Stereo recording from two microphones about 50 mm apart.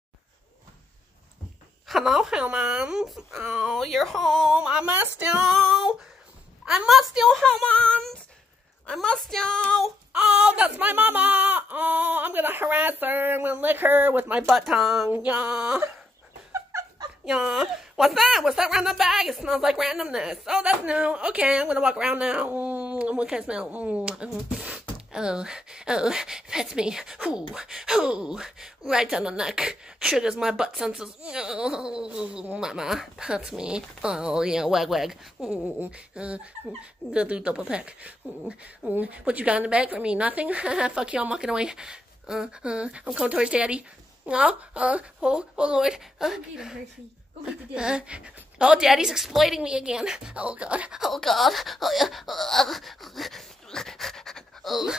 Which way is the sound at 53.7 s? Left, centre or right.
Centre.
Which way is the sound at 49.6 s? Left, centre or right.
Centre.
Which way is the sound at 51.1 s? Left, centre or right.
Centre.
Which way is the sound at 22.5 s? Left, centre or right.
Right.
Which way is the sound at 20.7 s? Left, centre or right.
Right.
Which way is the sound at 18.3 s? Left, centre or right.
Centre.